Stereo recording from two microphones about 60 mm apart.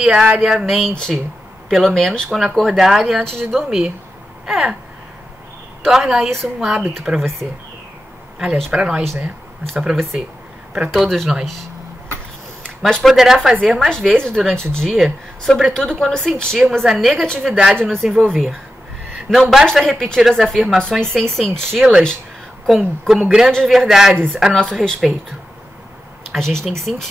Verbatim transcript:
diariamente, pelo menos quando acordar e antes de dormir. É, torna isso um hábito para você. Aliás, para nós, né? Não só para você, para todos nós. Mas poderá fazer mais vezes durante o dia, sobretudo quando sentirmos a negatividade nos envolver. Não basta repetir as afirmações sem senti-las com, como grandes verdades a nosso respeito. A gente tem que sentir.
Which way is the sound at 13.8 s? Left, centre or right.
Centre.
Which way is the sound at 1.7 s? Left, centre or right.
Centre.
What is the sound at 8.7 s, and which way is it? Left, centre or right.
A woman's voice, centre.